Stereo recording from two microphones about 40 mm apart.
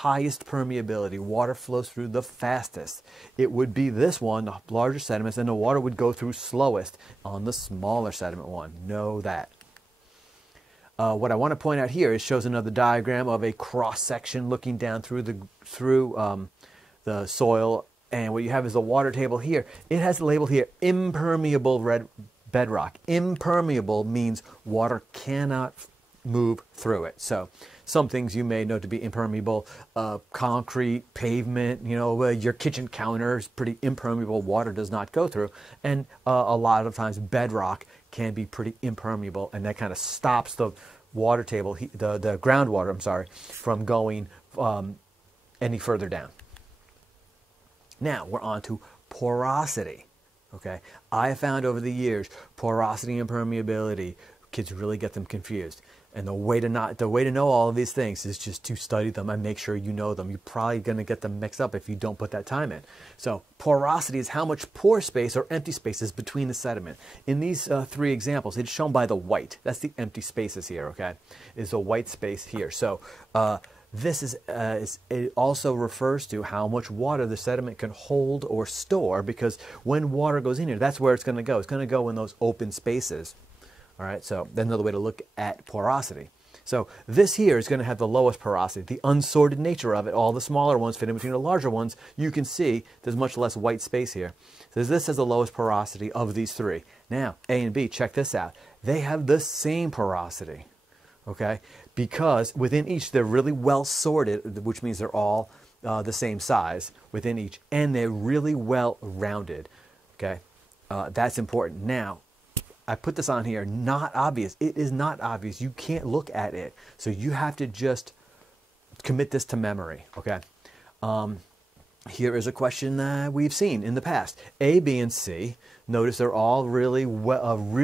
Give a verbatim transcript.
highest permeability. Water flows through the fastest. It would be this one, the larger sediments, and the water would go through slowest on the smaller sediment one. Know that. Uh, what I want to point out here is shows another diagram of a cross section looking down through the through um, the soil, and what you have is the water table here. It has labeled here impermeable red bedrock. Impermeable means water cannot move through it. So some things you may know to be impermeable, uh, concrete, pavement, you know, uh, your kitchen counter is pretty impermeable, water does not go through. And uh, a lot of times bedrock can be pretty impermeable, and that kind of stops the water table, the, the groundwater, I'm sorry, from going um, any further down. Now we're on to porosity. Okay, I have found over the years porosity and permeability, kids really get them confused. And the way to not the way to know all of these things is just to study them and make sure you know them. You're probably going to get them mixed up if you don't put that time in. So porosity is how much pore space or empty space is between the sediment. In these uh, three examples, it's shown by the white. That's the empty spaces here. Okay, is the white space here. So uh, this is, uh, is it also refers to how much water the sediment can hold or store, because when water goes in here, that's where it's going to go. It's going to go in those open spaces. All right, so that's another way to look at porosity. So this here is going to have the lowest porosity, the unsorted nature of it. All the smaller ones fit in between the larger ones. You can see there's much less white space here. So this has the lowest porosity of these three. Now, A and B, check this out. They have the same porosity, okay? Because within each, they're really well sorted, which means they're all uh, the same size within each, and they're really well rounded, okay? Uh, that's important. Now, I put this on here, not obvious. It is not obvious. You can't look at it. So you have to just commit this to memory, okay? Um, here is a question that we've seen in the past. A, B, and C, notice they're all really, well, uh, really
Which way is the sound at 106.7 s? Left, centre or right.
Centre.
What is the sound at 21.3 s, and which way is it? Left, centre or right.
Speech, centre.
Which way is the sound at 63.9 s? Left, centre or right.
Centre.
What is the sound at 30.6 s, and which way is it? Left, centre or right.
Speech, centre.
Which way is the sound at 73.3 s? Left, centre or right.
Centre.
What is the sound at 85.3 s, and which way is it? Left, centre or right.
Speech, centre.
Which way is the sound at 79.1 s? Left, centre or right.
Centre.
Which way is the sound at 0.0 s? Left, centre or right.
Centre.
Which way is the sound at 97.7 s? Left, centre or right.
Centre.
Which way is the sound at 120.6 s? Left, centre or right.
Centre.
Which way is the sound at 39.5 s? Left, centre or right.
Centre.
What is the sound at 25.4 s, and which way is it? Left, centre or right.
Speech, centre.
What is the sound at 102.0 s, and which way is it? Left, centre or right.
Speech, right.